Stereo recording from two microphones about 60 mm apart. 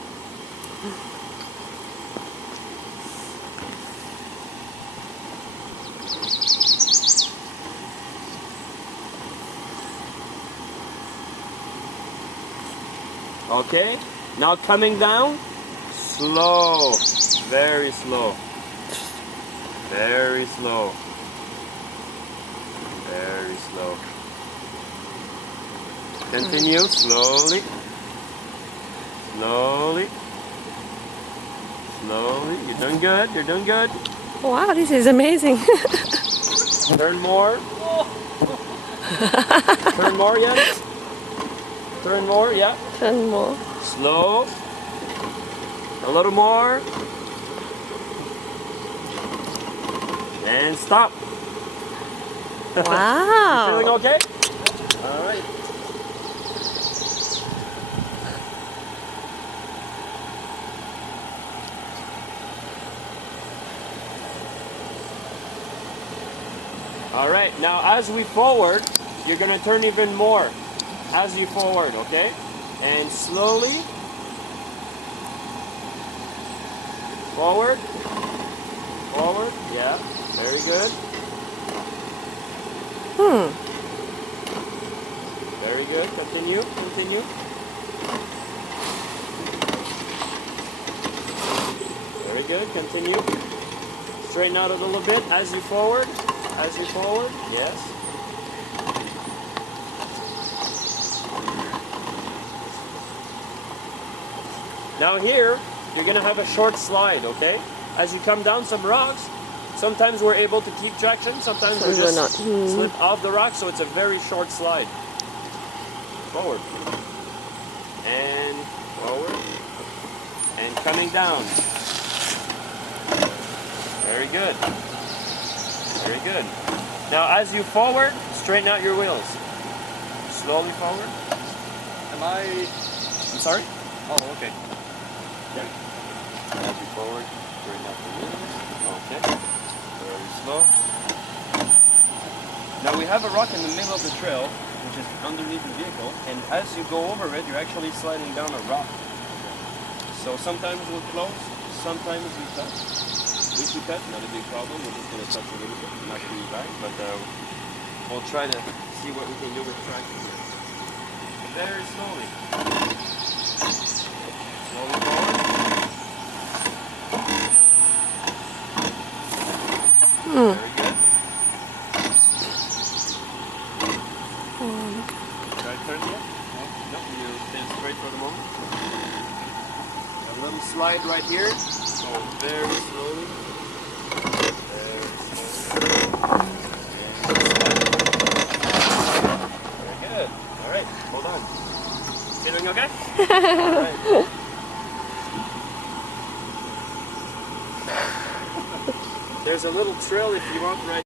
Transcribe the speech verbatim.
Okay, now coming down, slow, very slow, very slow, very slow. Continue slowly, slowly, slowly. You're doing good, you're doing good. Wow, this is amazing. Turn more. Turn more, yeah. Turn more, yeah. Turn more. Slow. A little more. And stop. Wow. You feeling okay? All right. All right. Now, as we forward, you're gonna turn even more. As you forward, okay? And slowly forward, forward, yeah, very good. Hmm. Very good. Continue, continue. Very good. Continue. Straighten out a little bit as you forward, as you forward, yes. Now here, you're going to have a short slide, okay? As you come down some rocks, sometimes we're able to keep traction, sometimes so we just not. Hmm. slip off the rock, so it's a very short slide. Forward. And forward. And coming down. Very good. Very good. Now as you forward, straighten out your wheels. Slowly forward. Am I... I'm sorry? Oh, okay. Okay. As you forward, straighten out the wheels. Okay. Very slow. Now we have a rock in the middle of the trail, which is underneath the vehicle, and as you go over it, you're actually sliding down a rock. So sometimes we'll close, sometimes we touch. If we touch, not a big problem, we're just going to touch a little bit, not too bad, but uh, we'll try to see what we can do with traction here. Very slowly. Slowly forward. Mm. Very good. Mm. Try to turn yet? No, no, you stand straight for the moment. A little slide right here. So very slowly. Very slowly. Very good. All right, hold on. You doing okay? All right. There's a little trail if you want right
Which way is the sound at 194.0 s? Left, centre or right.
Centre.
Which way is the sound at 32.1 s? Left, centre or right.
Left.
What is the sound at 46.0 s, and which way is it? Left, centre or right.
Speech, left.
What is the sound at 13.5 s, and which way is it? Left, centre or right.
Speech, left.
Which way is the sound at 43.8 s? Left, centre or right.
Left.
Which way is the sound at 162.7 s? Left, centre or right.
Right.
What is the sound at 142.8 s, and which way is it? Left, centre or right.
Speech, right.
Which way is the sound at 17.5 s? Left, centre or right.
Left.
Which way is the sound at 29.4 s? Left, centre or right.
Left.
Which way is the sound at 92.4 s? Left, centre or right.
Left.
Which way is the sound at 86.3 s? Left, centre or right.
Left.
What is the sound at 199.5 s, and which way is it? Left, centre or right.
Vehicle, left.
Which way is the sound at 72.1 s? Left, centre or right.
Left.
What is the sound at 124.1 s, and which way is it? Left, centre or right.
Speech, left.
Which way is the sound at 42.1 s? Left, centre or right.
Left.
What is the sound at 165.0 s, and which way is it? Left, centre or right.
Sewing machine, right.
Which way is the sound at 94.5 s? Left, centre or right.
Left.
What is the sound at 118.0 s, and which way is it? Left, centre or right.
Vehicle, left.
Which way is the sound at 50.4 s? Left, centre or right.
Left.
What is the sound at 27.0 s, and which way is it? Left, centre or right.
Speech, left.